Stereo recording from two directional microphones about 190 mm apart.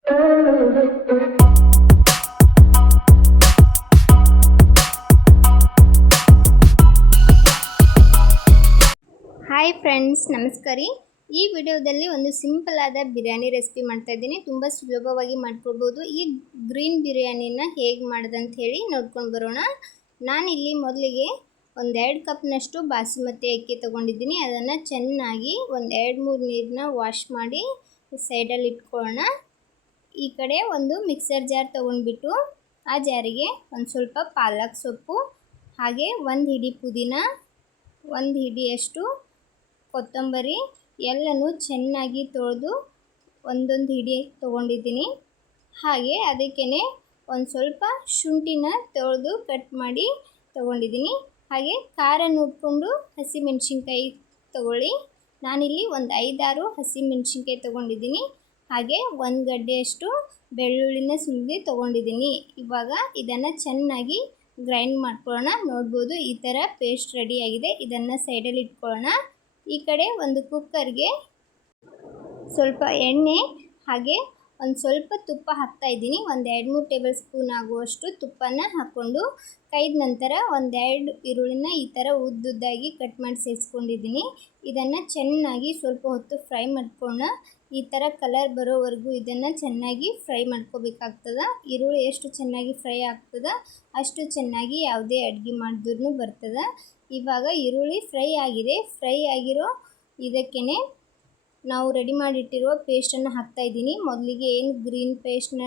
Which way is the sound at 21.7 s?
30° left (ahead or behind).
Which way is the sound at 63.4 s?
25° left (ahead or behind).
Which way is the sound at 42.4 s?
20° left (ahead or behind).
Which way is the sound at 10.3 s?
35° left (ahead or behind).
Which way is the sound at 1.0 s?
Centre (ahead or behind).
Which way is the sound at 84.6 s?
25° left (ahead or behind).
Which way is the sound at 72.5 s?
30° left (ahead or behind).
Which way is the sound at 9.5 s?
35° left (ahead or behind).